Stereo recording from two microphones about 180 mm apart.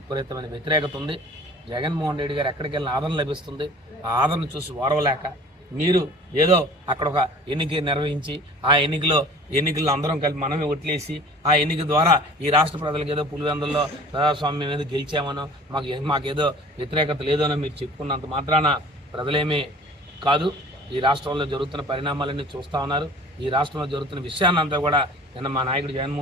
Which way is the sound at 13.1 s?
25° right (ahead or behind).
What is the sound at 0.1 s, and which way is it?
A man's voice, 20° right (ahead or behind).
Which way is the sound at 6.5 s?
30° right (ahead or behind).